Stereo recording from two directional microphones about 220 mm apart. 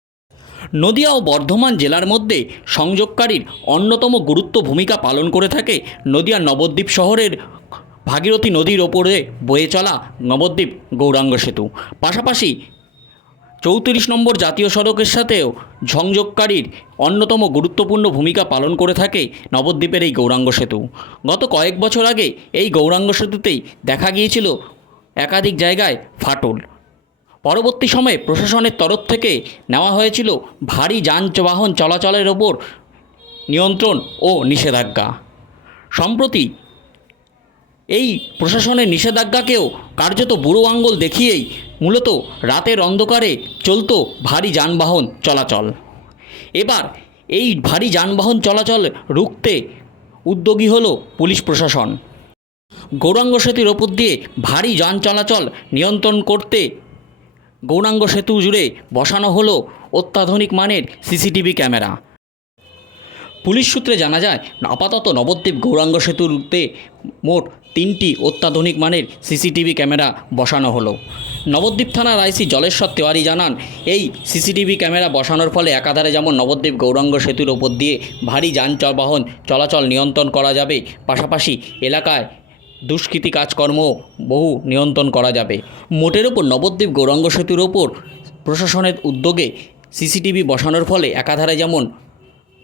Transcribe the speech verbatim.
নদিয়া ও বর্ধমান জেলার মধ্যে সংযোগকারীর অন্যতম গুরুত্ব ভূমিকা পালন করে থাকে নদিয়া নবদ্বীপ শহরের ভাগীরথী নদীর ওপরে বয়ে চলা নবদ্বীপ গৌরাঙ্গ সেতু। পাশাপাশি চৌত্রিশ নম্বর জাতীয় সড়কের সাথেও সংযোগকারীর অন্যতম গুরুত্বপূর্ণ ভূমিকা পালন করে থাকে নবদ্বীপের এই গৌরাঙ্গ সেতু। গত কয়েক বছর আগে এই গৌরাঙ্গ সেতুতেই দেখা গিয়েছিল একাধিক জায়গায় ফাটল। পরবর্তী সময়ে প্রশাসনের তরফ থেকে নেওয়া হয়েছিল ভারী যানবাহন চলাচলের ওপর নিয়ন্ত্রণ ও নিষেধাজ্ঞা। সম্প্রতি এই প্রশাসনের নিষেধাজ্ঞাকেও কার্যত বুড়ো আঙুল দেখিয়েই মূলত রাতের অন্ধকারে চলত ভারী যানবাহন চলাচল। এবার এই ভারী যানবাহন চলাচল রুখতে উদ্যোগী হলো পুলিশ প্রশাসন। গৌরাঙ্গ সেতুর ওপর দিয়ে ভারী যান চলাচল নিয়ন্ত্রণ করতে গৌরাঙ্গ সেতু জুড়ে বসানো হলো অত্যাধুনিক মানের সিসিটিভি ক্যামেরা। পুলিশ সূত্রে জানা যায়, আপাতত নবদ্বীপ গৌরাঙ্গ সেতুতে মোট তিনটি অত্যাধুনিক মানের সিসিটিভি ক্যামেরা বসানো হলো। নবদ্বীপ থানার আইসি জলেশ্বর তেওয়ারি জানান, এই সিসিটিভি ক্যামেরা বসানোর ফলে একাধারে যেমন নবদ্বীপ গৌরাঙ্গ সেতুর ওপর দিয়ে ভারী যানবাহন চলাচল নিয়ন্ত্রণ করা যাবে, পাশাপাশি এলাকায় দুষ্কৃতী কাজকর্ম বহু নিয়ন্ত্রণ করা যাবে। মোটের ওপর নবদ্বীপ গৌরাঙ্গ সেতুর ওপর প্রশাসনের উদ্যোগে সিসিটিভি বসানোর ফলে একাধারে যেমন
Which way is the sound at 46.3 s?
40° left (ahead or behind).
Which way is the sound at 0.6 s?
40° left (ahead or behind).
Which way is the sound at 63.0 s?
30° left (ahead or behind).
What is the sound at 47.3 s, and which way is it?
Speech, 40° left (ahead or behind).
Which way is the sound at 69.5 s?
40° left (ahead or behind).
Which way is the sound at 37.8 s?
40° left (ahead or behind).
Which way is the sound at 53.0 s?
40° left (ahead or behind).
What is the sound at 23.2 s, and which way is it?
A man's voice, 40° left (ahead or behind).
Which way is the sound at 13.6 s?
40° left (ahead or behind).